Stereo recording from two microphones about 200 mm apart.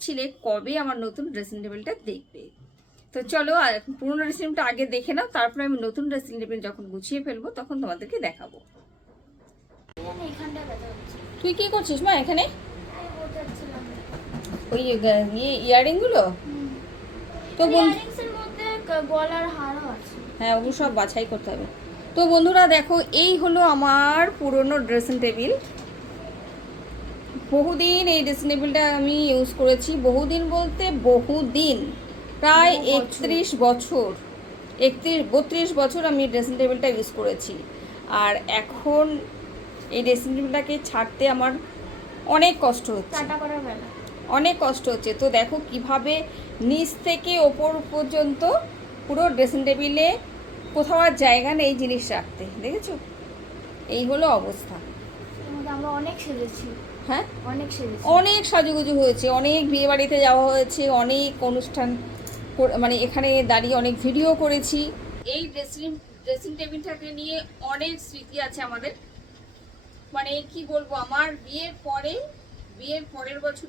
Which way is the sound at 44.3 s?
25° left (ahead or behind).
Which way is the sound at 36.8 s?
25° left (ahead or behind).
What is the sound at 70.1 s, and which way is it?
A woman's voice, centre (ahead or behind).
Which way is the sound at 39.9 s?
25° left (ahead or behind).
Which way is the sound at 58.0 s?
25° left (ahead or behind).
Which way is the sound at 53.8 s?
20° left (ahead or behind).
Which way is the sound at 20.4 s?
30° left (ahead or behind).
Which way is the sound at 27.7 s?
15° left (ahead or behind).